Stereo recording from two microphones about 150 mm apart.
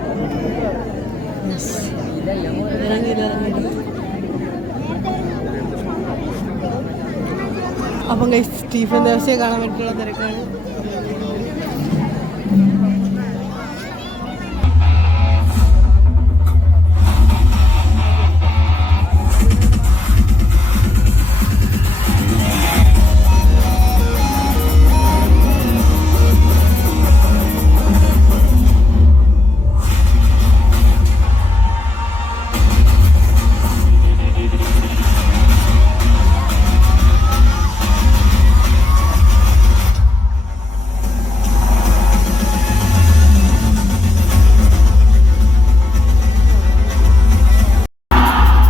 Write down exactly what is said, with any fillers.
Yes. Ilangi, ilangi. അപ്പം guys Stephen ദേവസിയെ കാണാൻ വേണ്ടിയിട്ടുള്ള തിരക്കാണ്.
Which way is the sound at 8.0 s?
30° right (ahead or behind).